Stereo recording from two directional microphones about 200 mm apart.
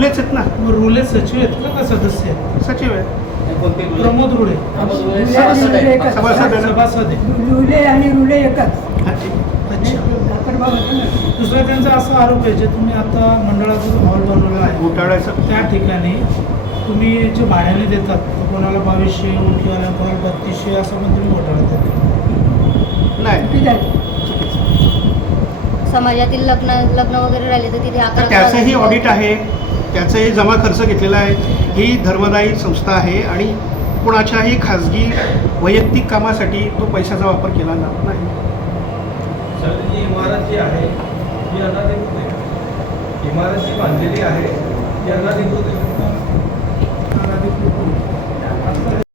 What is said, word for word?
आहेत ना रुले सचिव आहेत का सदस्य सचिव आहेत प्रमोद रुले सभासद रुले आणि रुले एकच. दुसरा त्यांचा असा आरोप आहे जे तुम्ही आता मंडळातून हॉल बनवला आहे घोटाळ्याचा त्या ठिकाणी तुम्ही जे भाड्याने देतात कोणाला बावीसशे उठीवाला कोणाला बत्तीसशे असं पण तुम्ही घोटाळा देता नाही. समाजातील लग्न लग्न वगैरे राहिले तर तिथे त्याचंही ऑडिट आहे त्याचाही जमा खर्च घेतलेला आहे. ही धर्मदायी संस्था आहे आणि कोणाच्याही खाजगी वैयक्तिक कामासाठी तो पैशाचा वापर केला जात नाही. सर जी इमारत जी आहे ही अनाधिकृत आहे. इमारत जी बांधलेली आहे ती अनाधिकृत आहे.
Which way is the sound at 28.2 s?
5° left (ahead or behind).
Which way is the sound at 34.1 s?
5° left (ahead or behind).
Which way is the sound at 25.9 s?
40° left (ahead or behind).